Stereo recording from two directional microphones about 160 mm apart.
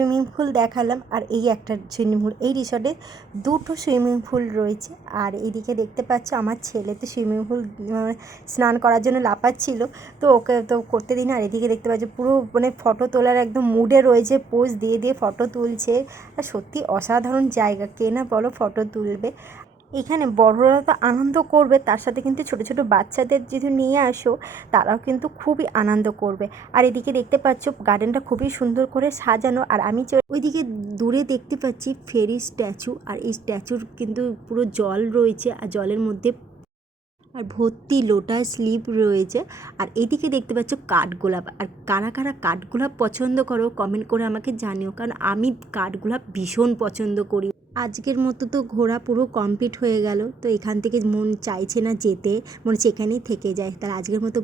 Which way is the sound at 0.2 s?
25° right (ahead or behind).